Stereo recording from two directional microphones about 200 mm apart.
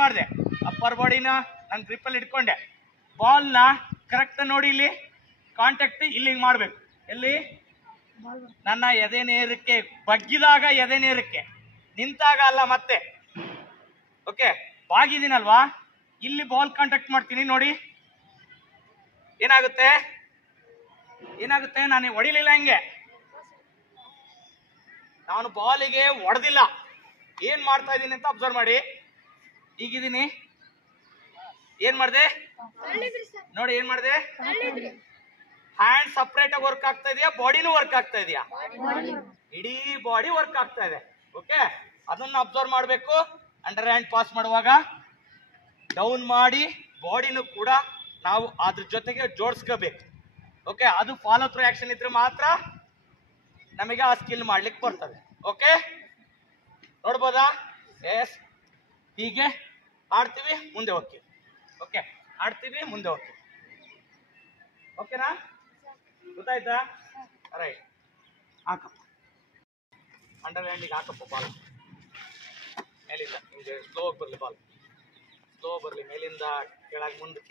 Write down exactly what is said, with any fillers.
ಮಾಡಿದೆ, ಅಪ್ಪರ್ ಬಾಡಿನ ನಾನು ಗ್ರಿಪ್ಪಲ್ಲಿ ಇಟ್ಕೊಂಡೆ, ಬಾಲ್ನ ಕರೆಕ್ಟ್ ನೋಡಿ ಇಲ್ಲಿ ಕಾಂಟ್ಯಾಕ್ಟ್ ಇಲ್ಲಿಗೆ ಮಾಡಬೇಕು. ಎಲ್ಲಿ ನನ್ನ ಎದೆ ನೇರಕ್ಕೆ ಬಗ್ಗಿದಾಗ ಎದೆ ನೇರಕ್ಕೆ, ನಿಂತಾಗ ಅಲ್ಲ ಮತ್ತೆ. ಓಕೆ, ಬಾಗಿದ್ದೀನಲ್ವಾ, ಇಲ್ಲಿ ಬಾಲ್ ಕಾಂಟ್ಯಾಕ್ಟ್ ಮಾಡ್ತೀನಿ ನೋಡಿ. ಏನಾಗುತ್ತೆ ಏನಾಗುತ್ತೆ ನಾನು ಹೊಡಿಲಿಲ್ಲ, ಹಂಗೆ ನಾನು ಬಾಲಿಗೆ ಹೊಡೆದಿಲ್ಲ. ಏನ್ ಮಾಡ್ತಾ ಇದ್ದೀನಿ ಅಂತ ಅಬ್ಸರ್ವ್ ಮಾಡಿ. ಈಗಿದ್ದೀನಿ, ಏನ್ ಮಾಡಿದೆ ನೋಡಿ, ಏನ್ ಮಾಡಿದೆ, ಹ್ಯಾಂಡ್ ಸಪ್ರೇಟ್ ಆಗಿ ವರ್ಕ್ ಆಗ್ತಾ ಇದೆಯಾ, ಬಾಡಿನೂ ವರ್ಕ್ ಆಗ್ತಾ ಇದೆಯಾ, ಇಡೀ ಬಾಡಿ ವರ್ಕ್ ಆಗ್ತಾ ಇದೆ. ಓಕೆ, ಅದನ್ನ ಅಬ್ಸರ್ವ್ ಮಾಡಬೇಕು. ಅಂಡರ್ ಹ್ಯಾಂಡ್ ಪಾಸ್ ಮಾಡುವಾಗ ಡೌನ್ ಮಾಡಿ ಬಾಡಿನೂ ಕೂಡ ನಾವು ಅದ್ರ ಜೊತೆಗೆ ಜೋಡಿಸ್ಕೋಬೇಕು. ಓಕೆ, ಅದು ಫಾಲೋ ಥ್ರೂ ಆಕ್ಷನ್ ಇದ್ರೆ ಮಾತ್ರ ನಮಗೆ ಆ ಸ್ಕಿಲ್ ಮಾಡ್ಲಿಕ್ಕೆ ಬರ್ತದೆ. ಓಕೆ, ನೋಡ್ಬೋದಾ? ಎಸ್, ಹೀಗೆ ಆಡ್ತೀವಿ, ಮುಂದೆ ಹೋಗ್ತೀವಿ. ಓಕೆ, ಆಡ್ತೀವಿ, ಮುಂದೆ ಹೋಗ್ತೀವಿ. ಓಕೆನಾ? ಗೊತ್ತಾಯ್ತಾ? Right, ಹಾಕಪ್ಪ, under ಹ್ಯಾಂಡಿಗೆ ಹಾಕಪ್ಪ ball. ಮೇಲಿಂದ ಹಿಂಗೆ ಸ್ಲೋ ಬರಲಿ, ಬಾಲ್ ಸ್ಲೋ ಬರಲಿ, ಮೇಲಿಂದ ಕೆಳಗೆ ಮುಂದಕ್ಕೆ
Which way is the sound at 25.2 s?
20° left (ahead or behind).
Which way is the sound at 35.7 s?
10° left (ahead or behind).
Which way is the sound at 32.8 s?
45° right (ahead or behind).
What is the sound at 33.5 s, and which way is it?
A man's voice, 10° left (ahead or behind).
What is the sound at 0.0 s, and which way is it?
A man's voice, 10° left (ahead or behind).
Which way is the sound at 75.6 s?
15° left (ahead or behind).